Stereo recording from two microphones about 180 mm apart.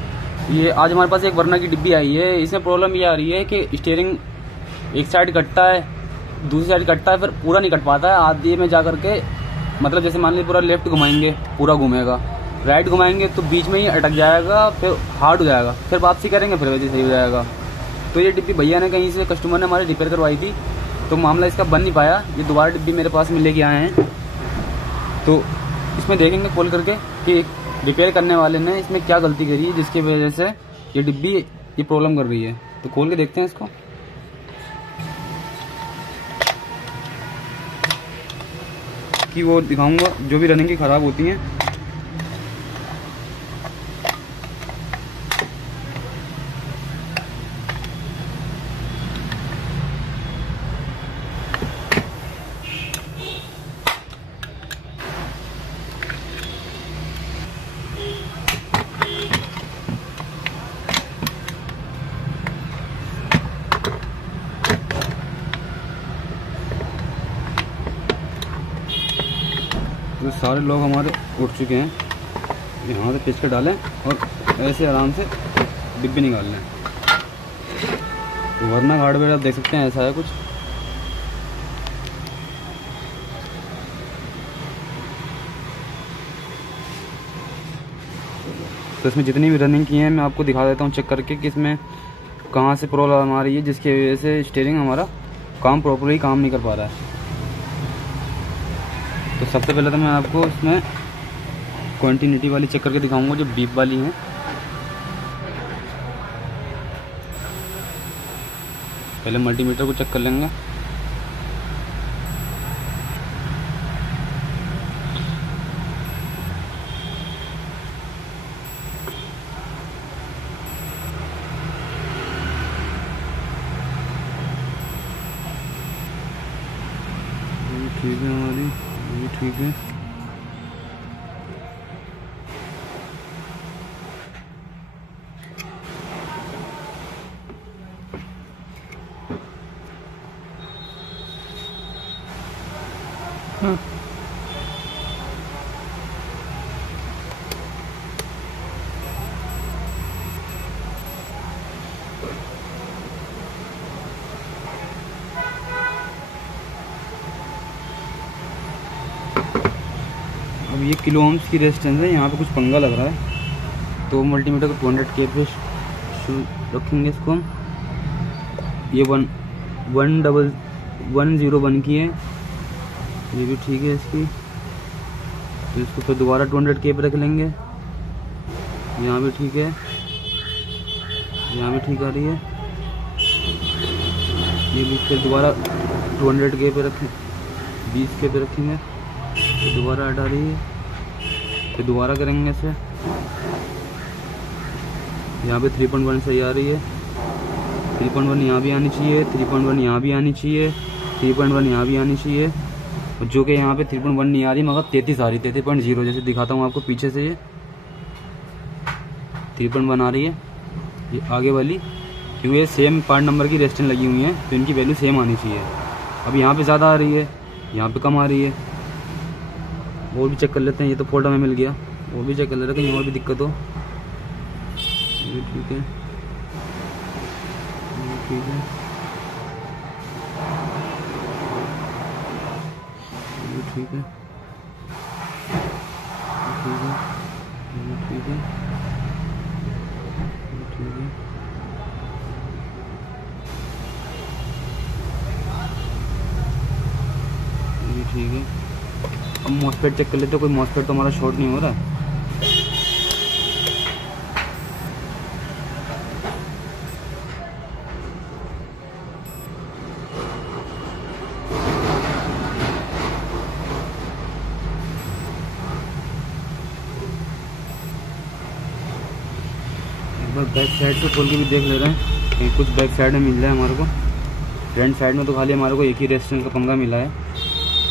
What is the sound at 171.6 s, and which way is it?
Speech, 35° left (ahead or behind).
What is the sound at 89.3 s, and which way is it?
Speech, 10° left (ahead or behind).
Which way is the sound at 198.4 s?
35° left (ahead or behind).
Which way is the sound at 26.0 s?
30° left (ahead or behind).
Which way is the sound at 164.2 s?
30° left (ahead or behind).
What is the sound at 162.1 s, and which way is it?
Speech, 40° left (ahead or behind).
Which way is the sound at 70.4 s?
35° left (ahead or behind).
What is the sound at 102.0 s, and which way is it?
Speech, 45° left (ahead or behind).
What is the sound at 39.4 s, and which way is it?
Speech, 50° left (ahead or behind).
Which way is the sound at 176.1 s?
25° left (ahead or behind).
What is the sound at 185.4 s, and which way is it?
Speech, 35° left (ahead or behind).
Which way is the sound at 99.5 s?
30° left (ahead or behind).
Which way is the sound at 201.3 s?
20° left (ahead or behind).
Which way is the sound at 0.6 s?
25° left (ahead or behind).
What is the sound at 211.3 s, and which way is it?
Speech, 30° left (ahead or behind).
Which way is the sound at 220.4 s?
25° left (ahead or behind).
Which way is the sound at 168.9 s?
35° left (ahead or behind).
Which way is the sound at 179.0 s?
30° left (ahead or behind).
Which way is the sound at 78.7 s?
45° left (ahead or behind).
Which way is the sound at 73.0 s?
35° left (ahead or behind).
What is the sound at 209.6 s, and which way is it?
Speech, 30° left (ahead or behind).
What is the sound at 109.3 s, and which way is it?
Speech, 35° left (ahead or behind).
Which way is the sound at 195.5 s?
25° left (ahead or behind).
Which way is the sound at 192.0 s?
30° left (ahead or behind).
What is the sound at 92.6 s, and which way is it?
Speech, 5° left (ahead or behind).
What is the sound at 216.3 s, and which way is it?
Speech, 35° left (ahead or behind).